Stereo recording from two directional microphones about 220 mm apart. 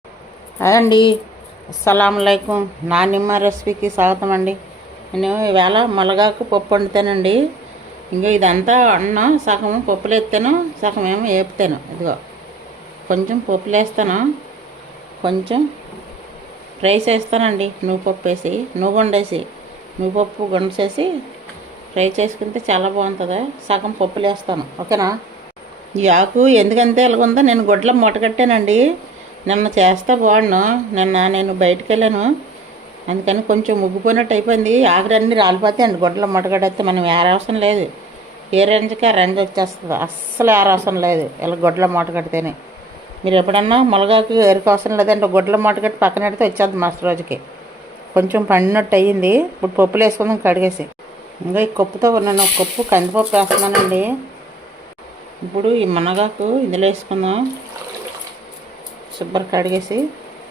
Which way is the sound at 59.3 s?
15° right (ahead or behind).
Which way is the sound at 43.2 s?
25° right (ahead or behind).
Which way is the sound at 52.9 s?
5° right (ahead or behind).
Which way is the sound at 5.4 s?
20° right (ahead or behind).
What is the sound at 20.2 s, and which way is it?
A woman's voice, 25° right (ahead or behind).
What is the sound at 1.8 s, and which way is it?
A woman's voice, 10° left (ahead or behind).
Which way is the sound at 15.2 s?
25° right (ahead or behind).